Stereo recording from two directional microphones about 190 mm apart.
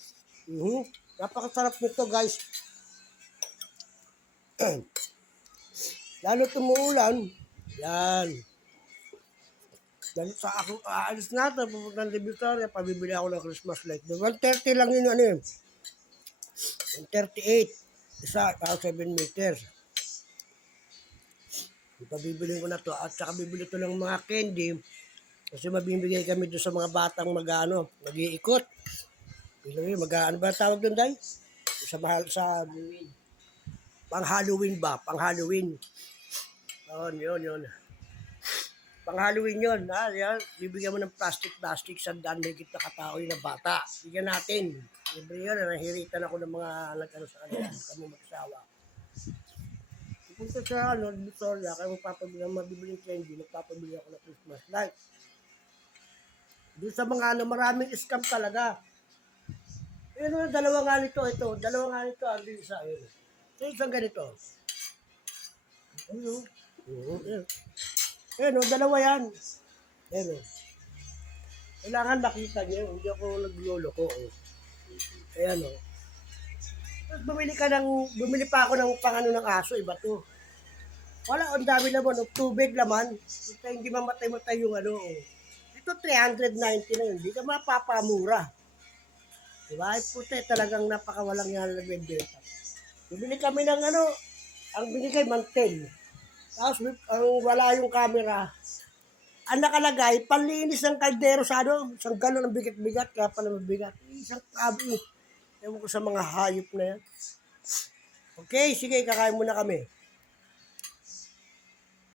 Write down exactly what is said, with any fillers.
Mm-hmm. Napakasarap nito guys. Lalo tumuulan. Yan. Dahil sa ako, aalis natin, pupunta ng Divisoria, pabibili ako ng Christmas light. one thirty lang yun, ano yun. one thirty-eight. Isa, para seven meters. Pabibili ko na to. At saka bibili to ng mga candy. Kasi mabibigay kami doon sa mga batang mag-ano, mag-iikot. Mag-ano ba tawag doon, Day? Sa mahal, sa... Pang Halloween ba? Pang Halloween. Yun, yun, yun. Pang Halloween yun. Ha? Yan. Bibigyan mo ng plastic-plastic sa daan higit na katao yung na bata. Bigyan natin. Libre yun. Nahiritan ako ng mga nag-ano sa kanila. Kami mag-asawa. Pupunta sa ano, Divisoria, kaya magpapabili ng mabibiling candy, magpapabili ako ng Christmas light. Doon sa mga ano, maraming scam talaga. Yun, dalawa nga nito, ito. Dalawa nga nito, ang isa. Yun. So, isang ganito. Ano? Ayan. Ayan o, dalawa yan. Ayan o. Kailangan makita niyo. Hindi ako nagluloko. Ayan o. Tapos bumili ka ng, bumili pa ako ng pangano ng aso. Iba to. Wala, ang dami naman. O, tubig naman. Ito, hindi mamatay-matay yung ano. O. Ito, three ninety na yun. Hindi ka mapapamura. Diba? Ay puti, talagang napakawalang yan na nagbibenta. Bumili kami ng ano, ang binigay mantel. Tapos ang wala yung camera. Ang nakalagay, panlinis ng kaldero sa ano, isang galon ng bigat-bigat, kaya pala mabigat. Isang kabo. Ewan ko sa mga hayop na yan. Okay, sige, kakain muna kami.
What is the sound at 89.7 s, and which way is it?
Speech, 15° right (ahead or behind).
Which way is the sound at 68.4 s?
45° right (ahead or behind).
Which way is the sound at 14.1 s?
35° right (ahead or behind).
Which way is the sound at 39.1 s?
Centre (ahead or behind).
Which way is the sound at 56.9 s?
15° right (ahead or behind).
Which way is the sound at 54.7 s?
15° right (ahead or behind).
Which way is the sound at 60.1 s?
5° right (ahead or behind).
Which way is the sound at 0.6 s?
30° right (ahead or behind).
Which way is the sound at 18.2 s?
40° right (ahead or behind).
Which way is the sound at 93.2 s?
10° right (ahead or behind).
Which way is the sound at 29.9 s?
45° right (ahead or behind).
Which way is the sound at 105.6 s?
5° left (ahead or behind).